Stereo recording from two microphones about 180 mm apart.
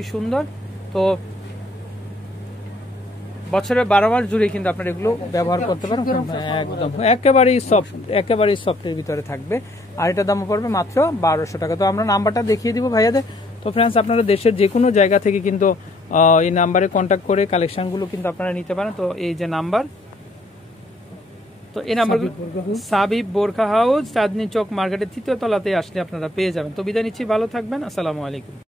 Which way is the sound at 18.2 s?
10° left (ahead or behind).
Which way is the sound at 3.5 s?
5° left (ahead or behind).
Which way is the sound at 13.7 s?
30° left (ahead or behind).